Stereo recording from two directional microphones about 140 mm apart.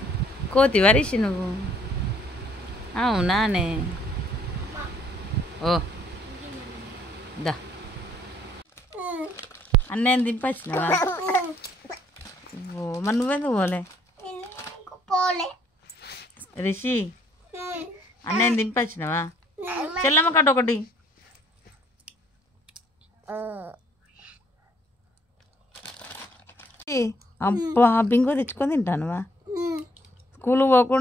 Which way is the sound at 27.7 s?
15° left (ahead or behind).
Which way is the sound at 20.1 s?
15° left (ahead or behind).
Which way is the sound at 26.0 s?
15° left (ahead or behind).